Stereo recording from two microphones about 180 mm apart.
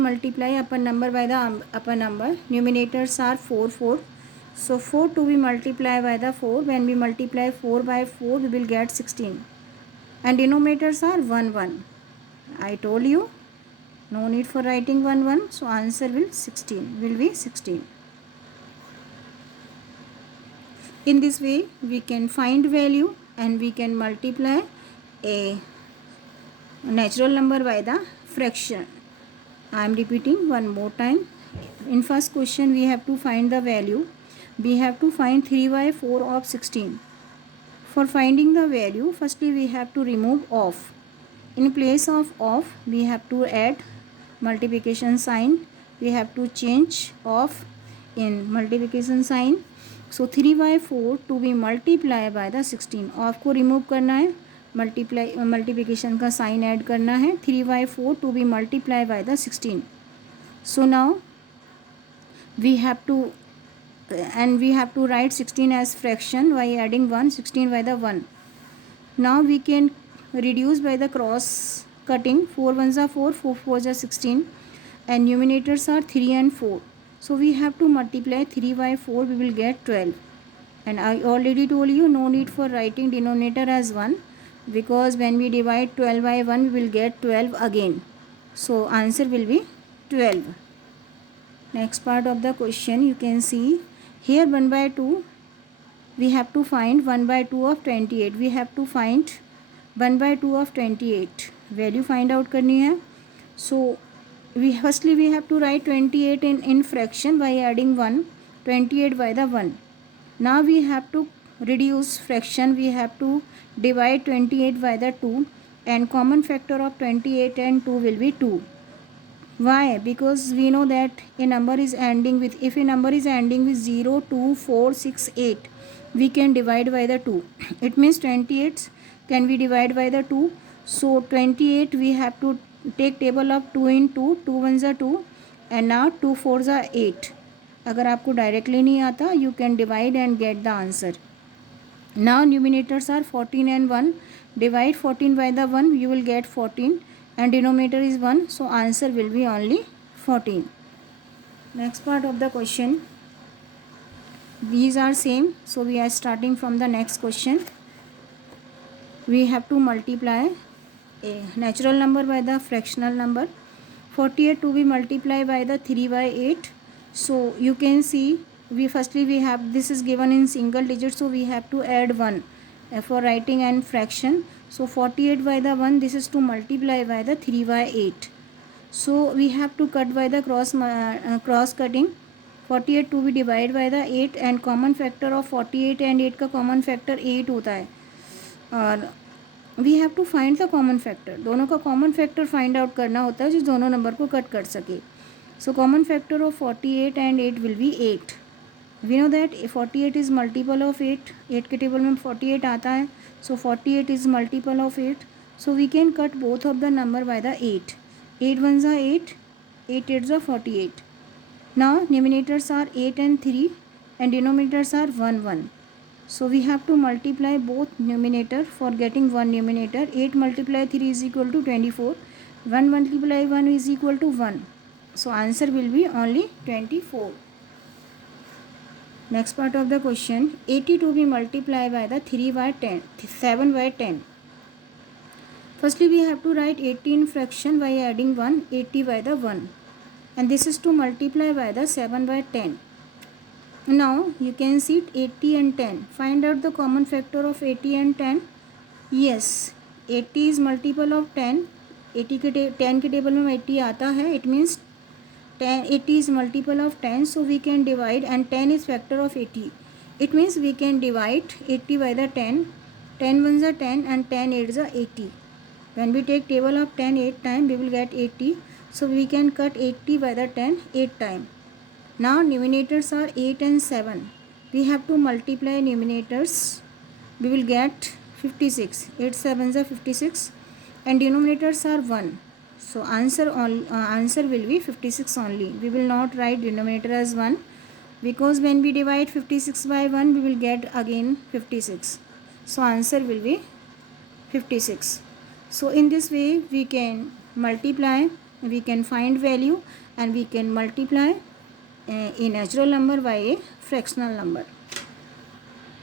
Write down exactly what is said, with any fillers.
multiply upper number by the upper number. Numerators are four, four. So four to be multiplied by the four. When we multiply four by four, we will get sixteen. And denominators are one, one. I told you, no need for writing one, one. So answer will sixteen. Will be sixteen. In this way, we can find value and we can multiply a natural number by the fraction. I am repeating one more time. In first question we have to find the value. We have to find three by four of sixteen. For finding the value, firstly we have to remove of. In place of of, we have to add multiplication sign. We have to change of in multiplication sign. So three by four to be multiplied by the sixteen. of को remove करना है, multiply multiplication का sign add करना है. Three by four to be multiply by the sixteen. So now we have to and we have to right sixteen as fraction by adding one. Sixteen by the one. Now we can reduce by the cross cutting. Four one ज़ा four, four four ज़ा sixteen and numerators are three and four. So we have to multiply three by four. We will get twelve. And I already told you know need for writing denominator as one, because when we divide twelve by one we will get twelve again. So answer will be twelve. Next part of the question you can see here one by two. We have to find one by two of twenty-eight. We have to find one by two of twenty-eight. Value find out करनी है. So we firstly we have to write twenty-eight in in fraction by adding one. twenty-eight by the one. Now we have to reduce fraction. We have to divide twenty-eight by the two, and common factor of twenty-eight and two will be two. Why? Because we know that a number is ending with, if a number is ending with zero, two, four, six, eight, we can divide by the two. It means twenty-eight can be divided by the two. So twenty-eight we have to take table of two in two. two ones are two and now two fours are eight. अगर आपको directly नहीं आता, you can divide and get the answer. Now numerators are fourteen and one. Divide fourteen by the one, you will get fourteen, and denominator is one, so answer will be only fourteen. Next part of the question. these are same, so we are starting from the next question. We have to multiply a natural number by the fractional number. forty-eight to be multiplied by the three by eight. So you can see we firstly we have this is given in single digit, so we have to add one uh, for writing and fraction. So forty-eight by the one, this is to multiply by the three by eight. So we have to cut by the cross uh, cross cutting. forty-eight to be divided by the eight, and common factor of forty-eight and eight का common factor eight होता है, और we have to find the common factor. दोनों का common factor find out करना होता है जो दोनों नंबर को cut कर सके. So common factor of forty-eight and eight will be eight. We know that forty-eight is multiple of eight. eight के table में forty-eight आता है, so forty-eight is multiple of eight. So we can cut both of the number by the eight. eight ones are eight, eight eights are forty-eight. Now numerators are eight and three and denominators are one one. So we have to multiply both numerator for getting one numerator. eight multiply three is equal to twenty-four. one multiply one is equal to one. So answer will be only twenty-four. Next part of the question, eighty to be multiplied by the three by ten, seven by ten. Firstly we have to write eighteen fraction by adding one, eighty by the one, and this is to multiply by the seven by ten. Now you can see eighty and ten. Find out the common factor of eighty and ten. Yes, eighty is multiple of ten. eighty के ten के table में eighty आता है. It means ten, eighty is multiple of ten. So we can divide, and ten is factor of eighty. It means we can divide eighty by the ten. ten ones are ten and ten eights are eighty. When we take table of ten eight times, we will get eighty. So we can cut eighty by the ten eight times. Now numerators are eight and seven. We have to multiply numerators. We will get fifty-six. eight sevens are fifty-six, and denominators are one. So answer all uh, answer will be fifty-six only. We will not write denominator as one, because when we divide fifty-six by one, we will get again fifty-six. So answer will be fifty-six. So in this way we can multiply, we can find value, and we can multiply a natural number by a fractional number.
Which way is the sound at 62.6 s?
65° right (ahead or behind).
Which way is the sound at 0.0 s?
65° right (ahead or behind).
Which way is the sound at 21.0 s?
65° right (ahead or behind).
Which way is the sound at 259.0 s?
65° right (ahead or behind).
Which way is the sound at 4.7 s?
65° right (ahead or behind).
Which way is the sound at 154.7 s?
65° right (ahead or behind).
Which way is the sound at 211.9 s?
60° right (ahead or behind).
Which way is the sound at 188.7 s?
60° right (ahead or behind).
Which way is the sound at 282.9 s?
65° right (ahead or behind).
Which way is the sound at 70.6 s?
60° right (ahead or behind).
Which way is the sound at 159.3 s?
65° right (ahead or behind).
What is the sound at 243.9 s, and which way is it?
A woman's voice, 65° right (ahead or behind).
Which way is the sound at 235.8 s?
65° right (ahead or behind).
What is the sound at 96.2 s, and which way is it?
A woman's voice, 65° right (ahead or behind).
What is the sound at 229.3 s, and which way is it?
Speech, 65° right (ahead or behind).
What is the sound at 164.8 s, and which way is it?
A woman's voice, 65° right (ahead or behind).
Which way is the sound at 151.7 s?
55° right (ahead or behind).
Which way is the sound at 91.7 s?
60° right (ahead or behind).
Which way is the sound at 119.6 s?
65° right (ahead or behind).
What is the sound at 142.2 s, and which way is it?
A woman's voice, 65° right (ahead or behind).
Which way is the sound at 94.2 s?
65° right (ahead or behind).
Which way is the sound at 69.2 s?
65° right (ahead or behind).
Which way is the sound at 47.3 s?
60° right (ahead or behind).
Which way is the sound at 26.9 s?
65° right (ahead or behind).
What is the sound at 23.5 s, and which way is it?
Speech, 65° right (ahead or behind).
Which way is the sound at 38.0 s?
65° right (ahead or behind).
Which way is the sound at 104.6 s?
65° right (ahead or behind).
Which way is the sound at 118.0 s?
65° right (ahead or behind).